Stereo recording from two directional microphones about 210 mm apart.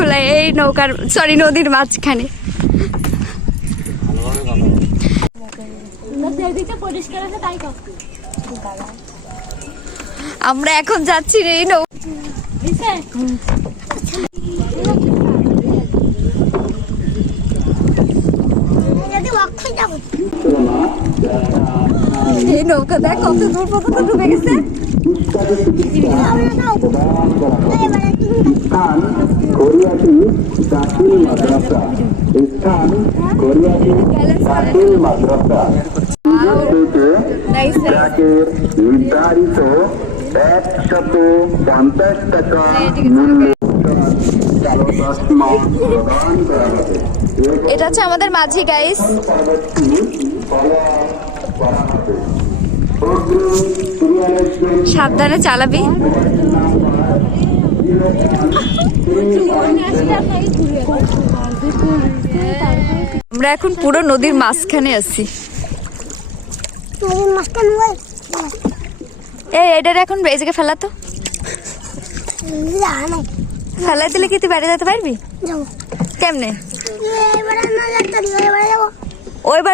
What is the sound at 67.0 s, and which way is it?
Speech, 15° right (ahead or behind).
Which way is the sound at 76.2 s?
10° left (ahead or behind).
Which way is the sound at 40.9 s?
60° right (ahead or behind).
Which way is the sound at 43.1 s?
60° right (ahead or behind).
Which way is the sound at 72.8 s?
Centre (ahead or behind).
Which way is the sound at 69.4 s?
10° left (ahead or behind).